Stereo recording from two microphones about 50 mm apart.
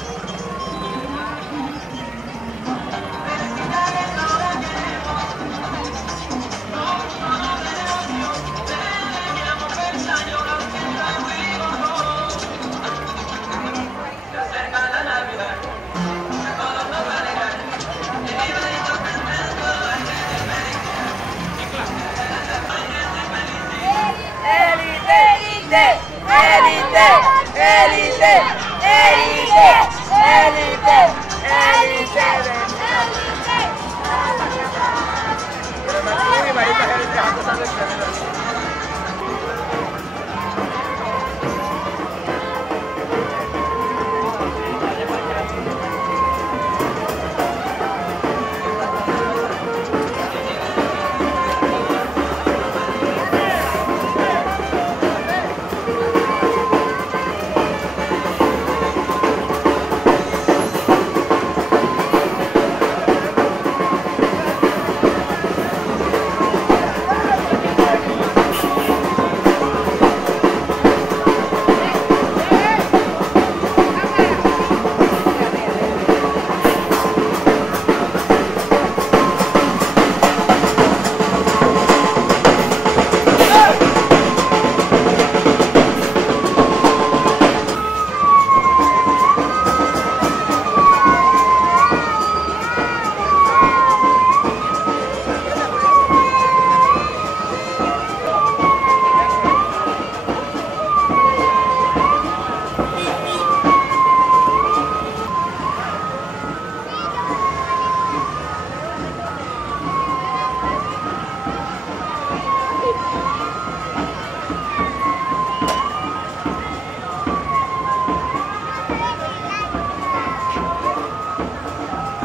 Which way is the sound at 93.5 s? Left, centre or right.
Centre.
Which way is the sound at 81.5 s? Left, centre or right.
Centre.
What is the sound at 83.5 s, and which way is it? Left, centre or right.
Music, right.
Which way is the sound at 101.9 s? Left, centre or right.
Centre.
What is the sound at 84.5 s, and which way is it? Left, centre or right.
Music, right.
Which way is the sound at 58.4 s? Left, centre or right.
Centre.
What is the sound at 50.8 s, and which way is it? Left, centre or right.
Music, centre.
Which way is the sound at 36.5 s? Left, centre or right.
Centre.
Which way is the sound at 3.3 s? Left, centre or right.
Centre.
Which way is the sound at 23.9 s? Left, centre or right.
Centre.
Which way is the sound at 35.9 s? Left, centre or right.
Centre.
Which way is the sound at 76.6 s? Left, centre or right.
Centre.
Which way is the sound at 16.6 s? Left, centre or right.
Centre.